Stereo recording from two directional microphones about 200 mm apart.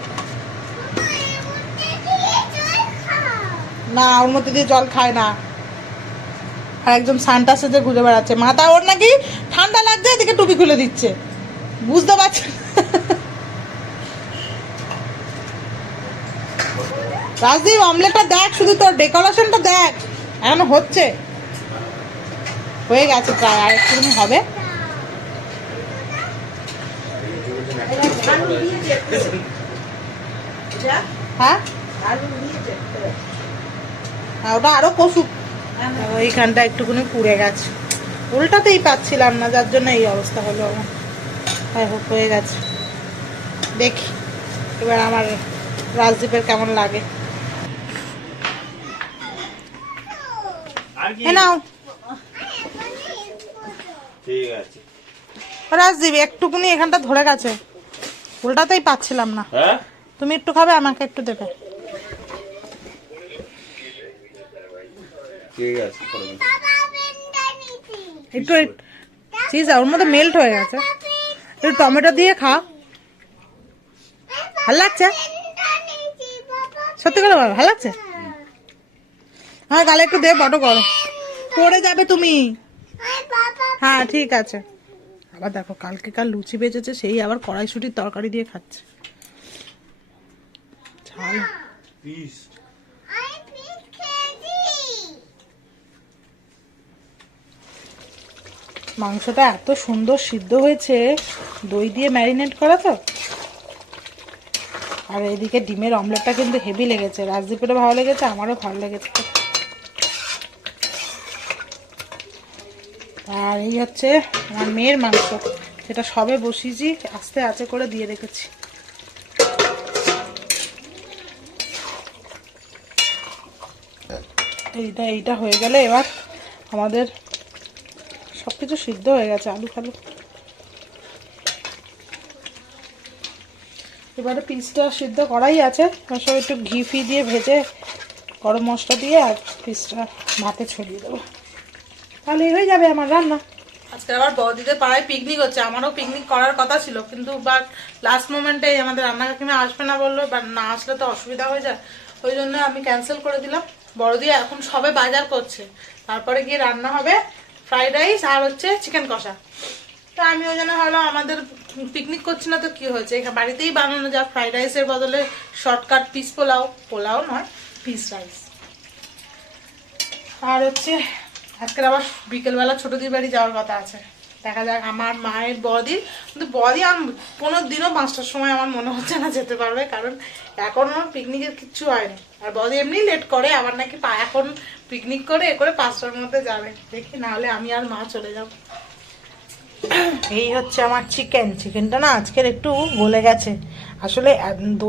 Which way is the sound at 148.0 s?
5° left (ahead or behind).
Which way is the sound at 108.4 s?
5° right (ahead or behind).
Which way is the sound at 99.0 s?
10° right (ahead or behind).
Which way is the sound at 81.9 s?
45° left (ahead or behind).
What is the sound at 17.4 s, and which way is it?
A woman's voice, 5° right (ahead or behind).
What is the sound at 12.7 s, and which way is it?
Laughter, 10° right (ahead or behind).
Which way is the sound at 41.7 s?
10° right (ahead or behind).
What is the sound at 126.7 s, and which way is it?
Speech, centre (ahead or behind).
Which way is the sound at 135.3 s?
15° right (ahead or behind).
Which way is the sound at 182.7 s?
5° left (ahead or behind).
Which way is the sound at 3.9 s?
15° right (ahead or behind).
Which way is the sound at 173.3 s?
Centre (ahead or behind).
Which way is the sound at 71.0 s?
25° right (ahead or behind).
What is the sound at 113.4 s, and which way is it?
Cutlery, 15° right (ahead or behind).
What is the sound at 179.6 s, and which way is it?
A woman's voice, centre (ahead or behind).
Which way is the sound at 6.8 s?
Centre (ahead or behind).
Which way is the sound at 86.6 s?
20° left (ahead or behind).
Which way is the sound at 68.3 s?
10° right (ahead or behind).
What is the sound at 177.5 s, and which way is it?
A woman's voice, centre (ahead or behind).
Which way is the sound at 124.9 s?
10° right (ahead or behind).